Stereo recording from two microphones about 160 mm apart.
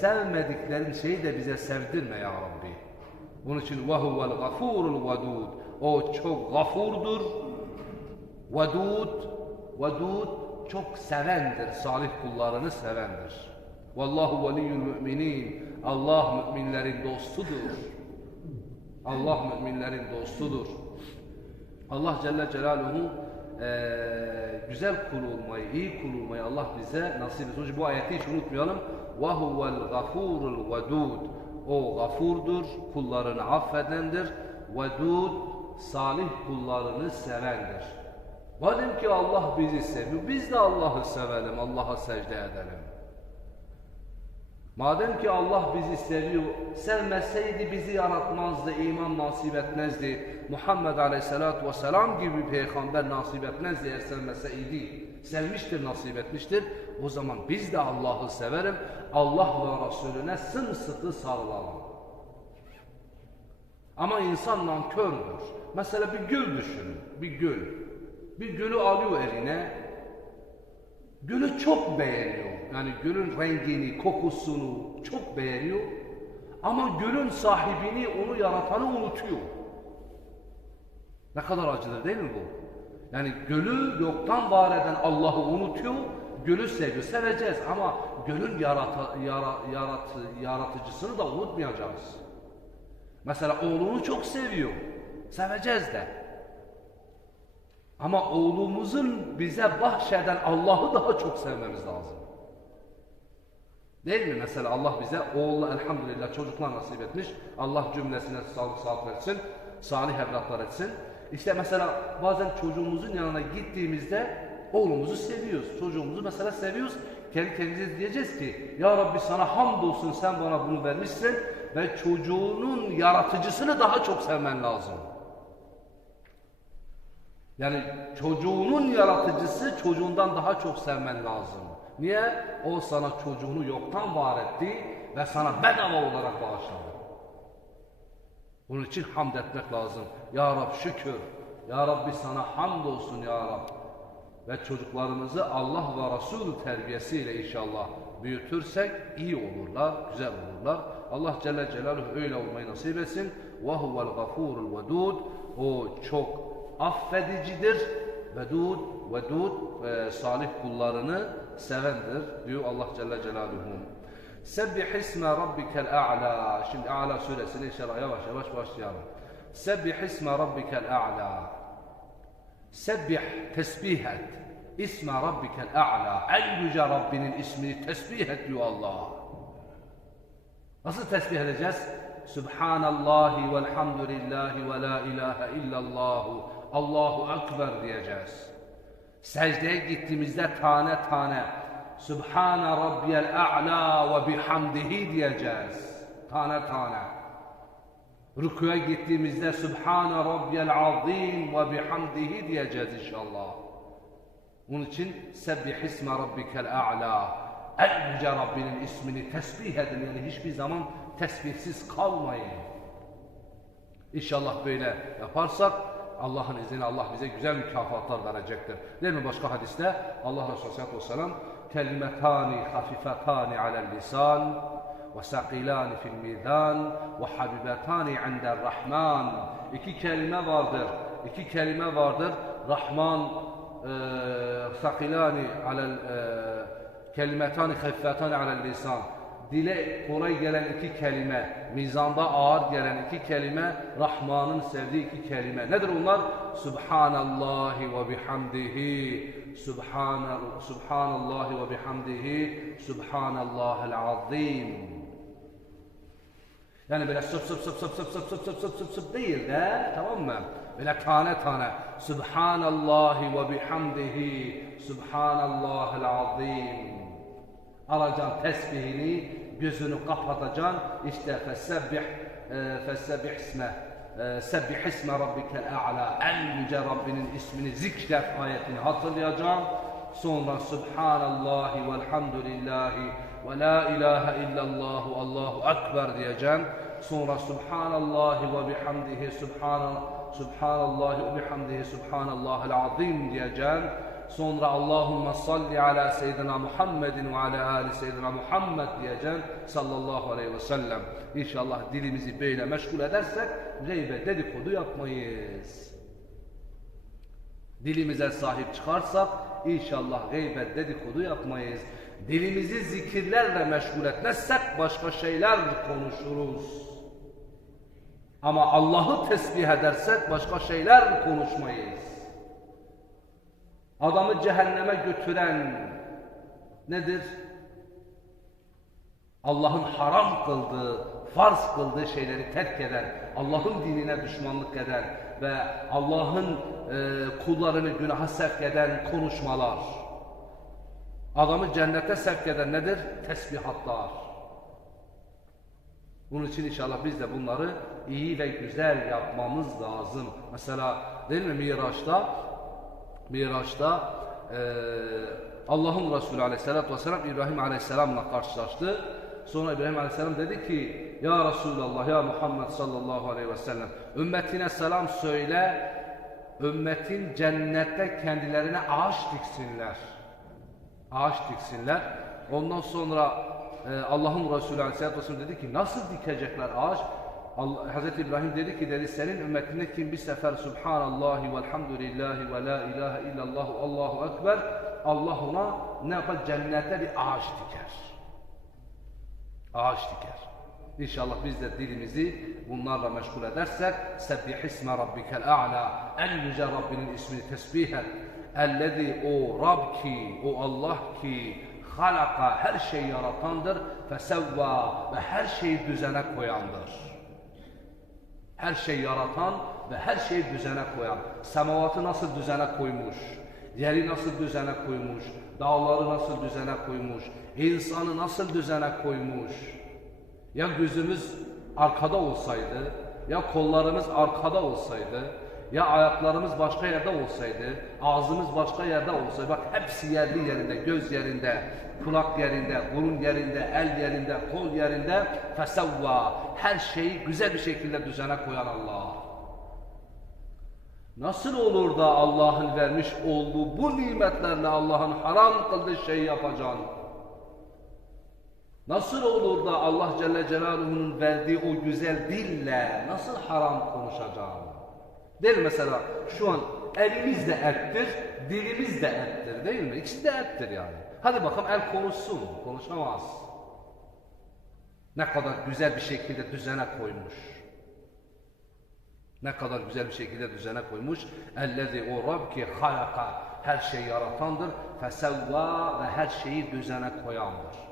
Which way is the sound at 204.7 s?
10° left (ahead or behind).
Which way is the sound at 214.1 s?
10° left (ahead or behind).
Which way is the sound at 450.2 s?
10° left (ahead or behind).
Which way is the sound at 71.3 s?
10° left (ahead or behind).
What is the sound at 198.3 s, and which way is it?
A man's voice, 15° left (ahead or behind).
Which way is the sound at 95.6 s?
10° left (ahead or behind).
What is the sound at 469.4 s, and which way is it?
A man's voice, 10° left (ahead or behind).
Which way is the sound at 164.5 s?
15° left (ahead or behind).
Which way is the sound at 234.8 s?
10° left (ahead or behind).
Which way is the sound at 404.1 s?
10° left (ahead or behind).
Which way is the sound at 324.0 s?
10° left (ahead or behind).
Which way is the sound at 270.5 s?
10° left (ahead or behind).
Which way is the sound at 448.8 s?
10° left (ahead or behind).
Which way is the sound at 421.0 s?
10° left (ahead or behind).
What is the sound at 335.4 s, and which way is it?
A man's voice, 10° left (ahead or behind).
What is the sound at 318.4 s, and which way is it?
A man's voice, 15° left (ahead or behind).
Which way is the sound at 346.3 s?
10° left (ahead or behind).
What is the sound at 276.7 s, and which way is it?
A man's voice, 10° left (ahead or behind).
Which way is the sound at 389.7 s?
15° left (ahead or behind).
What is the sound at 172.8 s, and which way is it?
A man's voice, 10° left (ahead or behind).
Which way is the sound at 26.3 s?
10° left (ahead or behind).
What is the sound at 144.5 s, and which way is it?
A man's voice, 15° left (ahead or behind).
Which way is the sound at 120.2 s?
10° left (ahead or behind).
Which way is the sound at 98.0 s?
10° left (ahead or behind).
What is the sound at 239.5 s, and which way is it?
A man's voice, 10° left (ahead or behind).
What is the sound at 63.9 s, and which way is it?
A man's voice, 10° left (ahead or behind).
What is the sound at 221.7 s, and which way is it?
A man's voice, 15° left (ahead or behind).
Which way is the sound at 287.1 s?
10° left (ahead or behind).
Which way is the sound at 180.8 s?
15° left (ahead or behind).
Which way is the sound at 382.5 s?
15° left (ahead or behind).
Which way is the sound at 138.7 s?
10° left (ahead or behind).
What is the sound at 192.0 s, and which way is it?
A man's voice, 10° left (ahead or behind).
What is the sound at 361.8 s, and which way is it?
A man's voice, 10° left (ahead or behind).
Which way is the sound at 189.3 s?
10° left (ahead or behind).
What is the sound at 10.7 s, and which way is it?
A man's voice, 10° left (ahead or behind).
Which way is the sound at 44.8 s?
10° left (ahead or behind).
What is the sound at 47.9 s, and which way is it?
A man's voice, 10° left (ahead or behind).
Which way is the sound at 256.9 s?
10° left (ahead or behind).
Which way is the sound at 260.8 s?
15° left (ahead or behind).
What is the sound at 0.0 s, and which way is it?
A man's voice, 15° left (ahead or behind).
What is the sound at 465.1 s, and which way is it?
A man's voice, 10° left (ahead or behind).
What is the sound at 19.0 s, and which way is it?
A man's voice, 10° left (ahead or behind).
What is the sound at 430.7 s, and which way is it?
A man's voice, 10° left (ahead or behind).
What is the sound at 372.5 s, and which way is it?
A man's voice, 10° left (ahead or behind).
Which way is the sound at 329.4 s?
15° left (ahead or behind).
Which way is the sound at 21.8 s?
10° left (ahead or behind).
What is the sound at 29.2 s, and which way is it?
A man's voice, 10° left (ahead or behind).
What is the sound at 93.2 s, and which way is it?
A man's voice, 5° left (ahead or behind).